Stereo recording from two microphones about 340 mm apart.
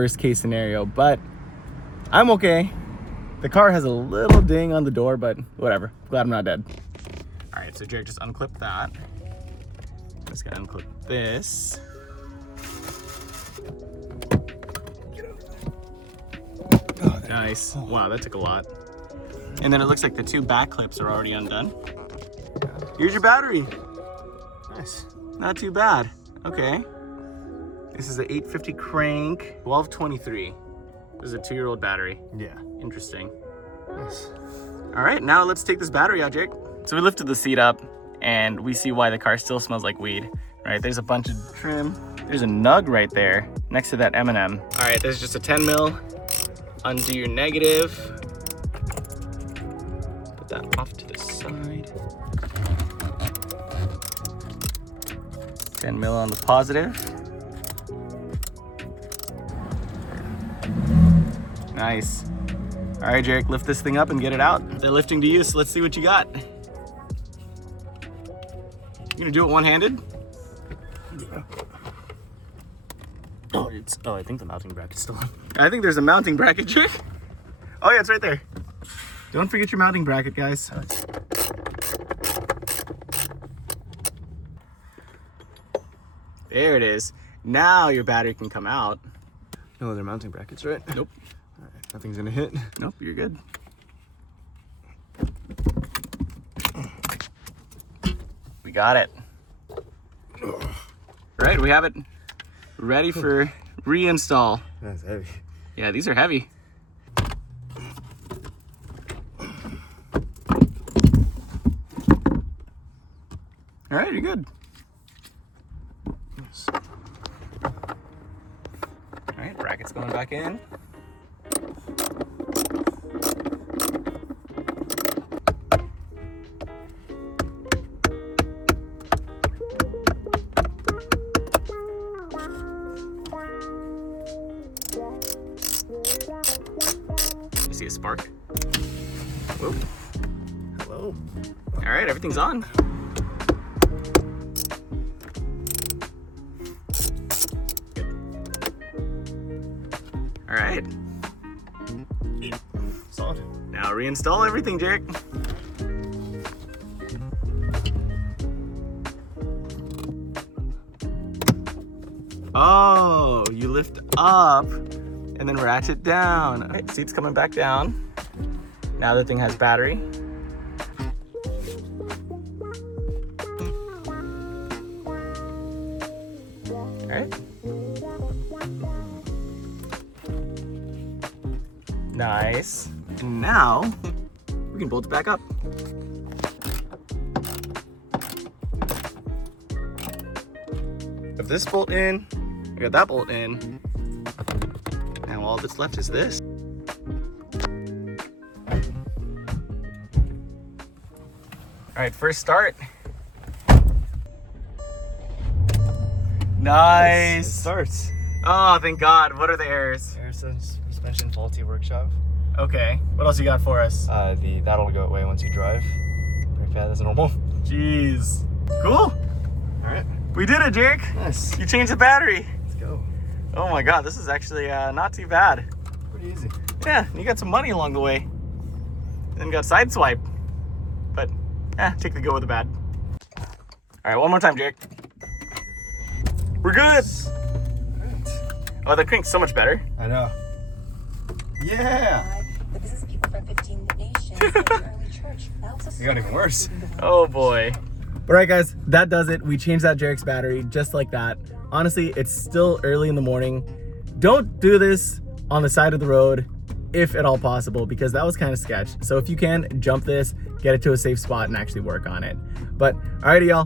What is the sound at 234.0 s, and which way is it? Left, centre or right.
Speech, centre.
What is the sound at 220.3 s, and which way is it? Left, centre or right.
Speech, centre.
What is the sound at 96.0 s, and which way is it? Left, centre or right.
Keys jangling, centre.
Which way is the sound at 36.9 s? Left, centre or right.
Centre.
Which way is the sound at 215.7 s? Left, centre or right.
Centre.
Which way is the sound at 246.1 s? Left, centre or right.
Right.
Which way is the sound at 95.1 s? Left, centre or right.
Centre.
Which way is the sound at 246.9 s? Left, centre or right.
Centre.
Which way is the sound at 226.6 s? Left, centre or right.
Centre.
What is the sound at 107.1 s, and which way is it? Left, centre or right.
Power windows, centre.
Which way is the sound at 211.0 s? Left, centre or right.
Centre.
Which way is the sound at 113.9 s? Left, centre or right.
Centre.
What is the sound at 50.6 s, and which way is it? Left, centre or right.
Speech, centre.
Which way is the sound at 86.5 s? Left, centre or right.
Centre.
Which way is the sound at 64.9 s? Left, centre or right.
Centre.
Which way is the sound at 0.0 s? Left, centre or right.
Centre.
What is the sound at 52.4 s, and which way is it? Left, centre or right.
Music, centre.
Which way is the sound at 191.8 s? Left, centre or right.
Centre.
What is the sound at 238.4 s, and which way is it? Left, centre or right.
Speech, centre.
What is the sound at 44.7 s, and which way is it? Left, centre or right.
Speech, centre.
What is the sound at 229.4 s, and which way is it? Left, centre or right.
Speech, centre.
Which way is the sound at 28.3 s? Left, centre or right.
Centre.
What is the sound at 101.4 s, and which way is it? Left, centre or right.
Speech, centre.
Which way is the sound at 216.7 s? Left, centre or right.
Centre.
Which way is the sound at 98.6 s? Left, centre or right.
Centre.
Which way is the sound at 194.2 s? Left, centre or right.
Centre.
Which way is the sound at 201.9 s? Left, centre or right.
Centre.